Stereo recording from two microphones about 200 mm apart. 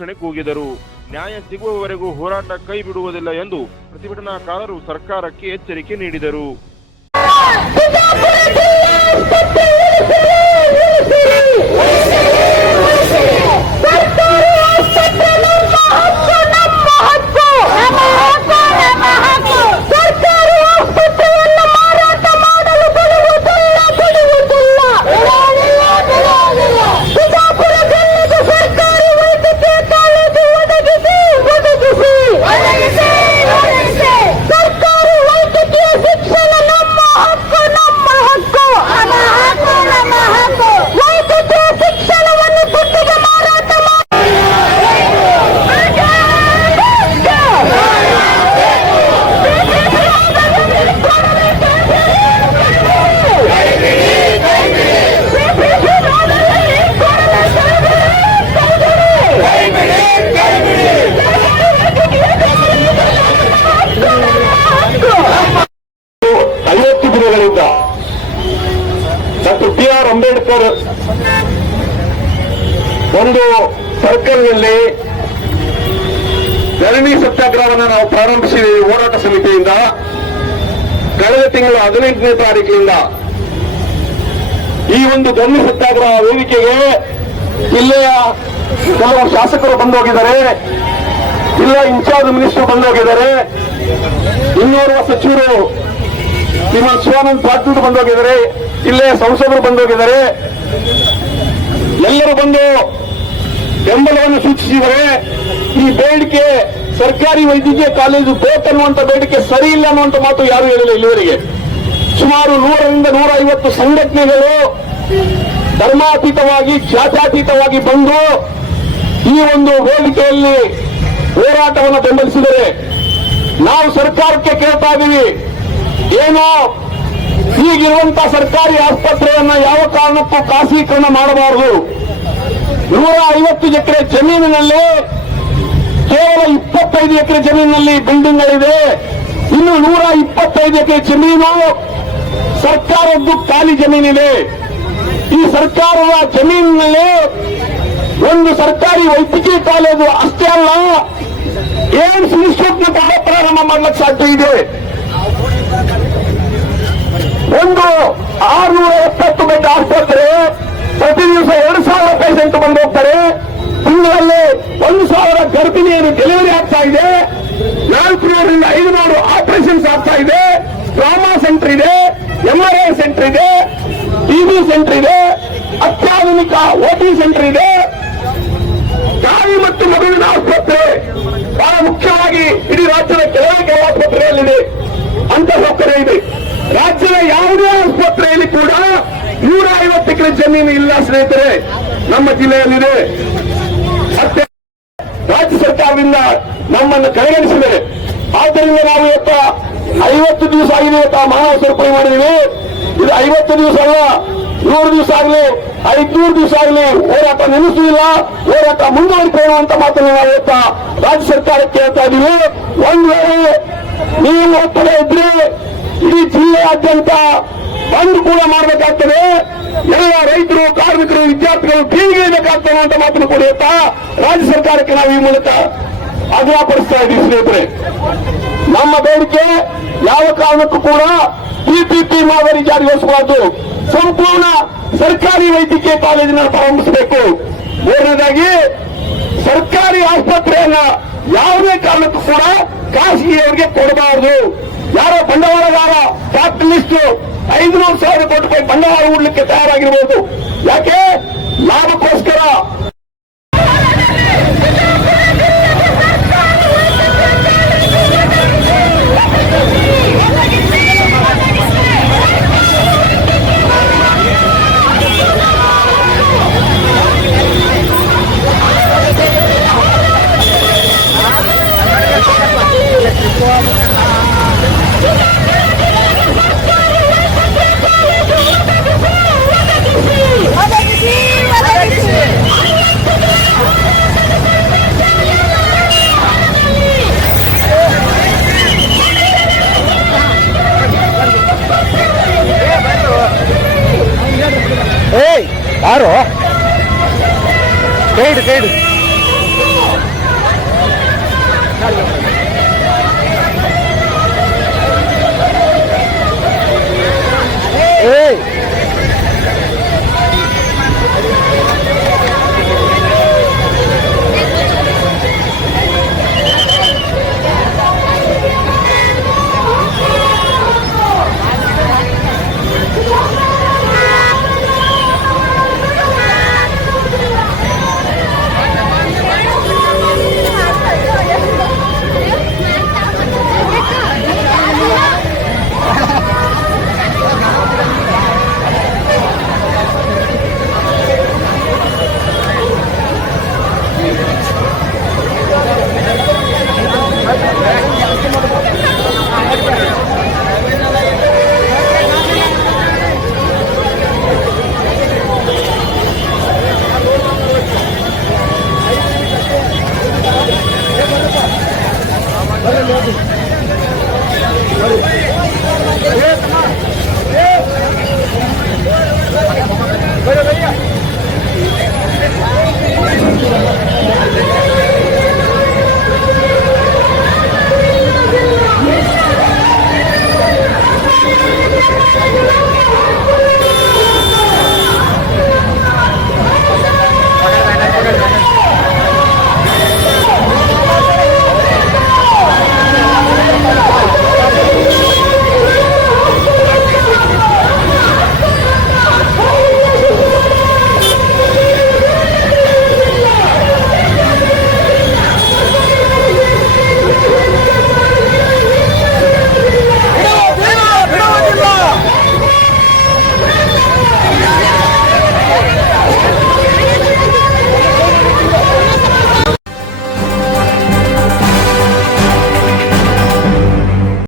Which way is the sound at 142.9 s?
30° left (ahead or behind).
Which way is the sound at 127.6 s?
30° left (ahead or behind).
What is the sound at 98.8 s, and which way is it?
A man's voice, centre (ahead or behind).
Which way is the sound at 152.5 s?
40° left (ahead or behind).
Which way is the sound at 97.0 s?
25° right (ahead or behind).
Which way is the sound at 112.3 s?
30° left (ahead or behind).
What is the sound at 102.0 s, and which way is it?
A man's voice, 35° left (ahead or behind).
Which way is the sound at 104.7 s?
45° left (ahead or behind).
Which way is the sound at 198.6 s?
35° left (ahead or behind).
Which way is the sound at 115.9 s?
25° left (ahead or behind).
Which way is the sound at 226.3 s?
40° left (ahead or behind).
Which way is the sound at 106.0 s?
35° left (ahead or behind).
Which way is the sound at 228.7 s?
25° left (ahead or behind).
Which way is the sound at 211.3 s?
25° left (ahead or behind).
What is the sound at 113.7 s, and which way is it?
A man's voice, 25° left (ahead or behind).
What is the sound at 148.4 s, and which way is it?
Speech, 30° left (ahead or behind).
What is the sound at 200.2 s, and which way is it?
A man's voice, 25° left (ahead or behind).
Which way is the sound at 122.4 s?
30° left (ahead or behind).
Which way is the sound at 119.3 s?
25° left (ahead or behind).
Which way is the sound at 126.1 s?
25° left (ahead or behind).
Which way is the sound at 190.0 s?
55° right (ahead or behind).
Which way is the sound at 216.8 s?
35° left (ahead or behind).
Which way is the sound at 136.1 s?
30° left (ahead or behind).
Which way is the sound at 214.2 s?
30° left (ahead or behind).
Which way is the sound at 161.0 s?
10° right (ahead or behind).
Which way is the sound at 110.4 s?
25° left (ahead or behind).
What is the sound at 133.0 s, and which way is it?
A man's voice, 25° left (ahead or behind).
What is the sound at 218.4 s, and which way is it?
A man's voice, 40° left (ahead or behind).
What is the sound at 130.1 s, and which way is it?
Speech, 30° left (ahead or behind).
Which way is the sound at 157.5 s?
10° right (ahead or behind).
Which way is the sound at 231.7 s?
25° left (ahead or behind).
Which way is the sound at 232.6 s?
25° left (ahead or behind).